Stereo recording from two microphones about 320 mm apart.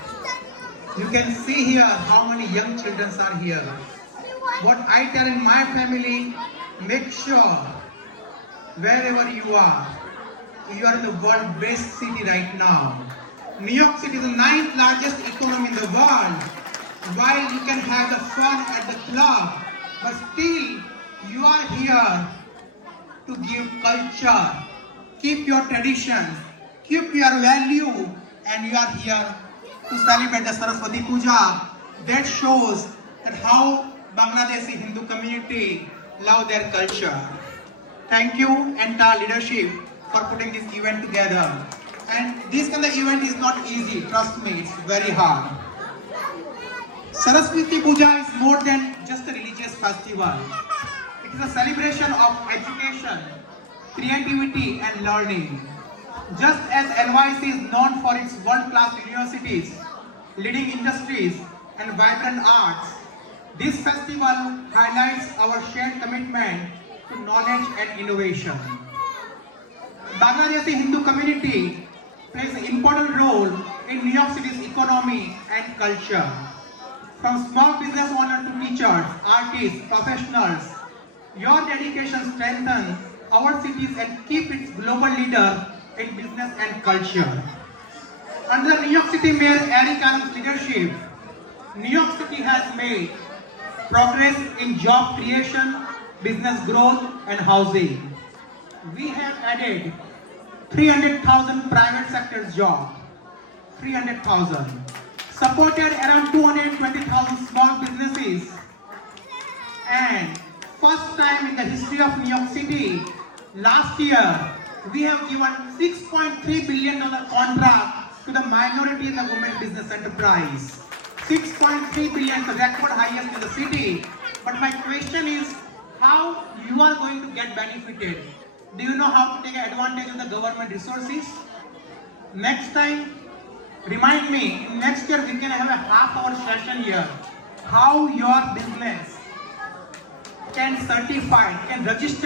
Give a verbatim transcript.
You can see here how many young children are here. What I tell in my family, make sure wherever you are, you are in the world's best city right now. New York City is the ninth largest economy in the world. While you can have the fun at the club, but still you are here to give culture, keep your tradition, keep your value, and you are here to celebrate the Saraswati Puja. That shows that how Bangladeshi Hindu community love their culture. Thank you entire leadership for putting this event together. And this kind of event is not easy, trust me, it's very hard. Saraswati Puja is more than just a religious festival. It is a celebration of education, creativity and learning. Just as N Y C is known for its world-class universities, leading industries and vibrant arts, this festival highlights our shared commitment to knowledge and innovation. Bangladeshi Hindu community plays an important role in New York City's economy and culture. From small business owners to teachers, artists, professionals, your dedication strengthens our cities and keeps its global leader in business and culture. Under New York City Mayor Eric Adams' leadership, New York City has made progress in job creation, business growth and housing. We have added three hundred thousand private sector jobs, three hundred thousand, supported around two hundred twenty thousand small businesses, and first time in the history of New York City, last year we have given six point three billion dollars contract to the minority and the women business enterprise. six point three billion dollars, the record highest in the city. But my question is, how you are going to get benefited? Do you know how to take advantage of the government resources? Next time, remind me, next year we can have a half hour session here. How your business can certify, can register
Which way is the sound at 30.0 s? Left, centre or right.
Centre.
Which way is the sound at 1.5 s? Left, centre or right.
Right.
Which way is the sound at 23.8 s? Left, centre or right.
Right.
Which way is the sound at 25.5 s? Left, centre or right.
Right.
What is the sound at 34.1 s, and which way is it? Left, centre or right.
A man's voice, left.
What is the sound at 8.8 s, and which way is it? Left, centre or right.
A man's voice, right.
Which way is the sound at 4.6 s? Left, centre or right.
Right.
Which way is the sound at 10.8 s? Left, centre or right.
Right.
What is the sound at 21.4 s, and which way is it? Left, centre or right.
A man's voice, right.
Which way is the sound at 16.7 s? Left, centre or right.
Right.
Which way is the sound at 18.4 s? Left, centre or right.
Right.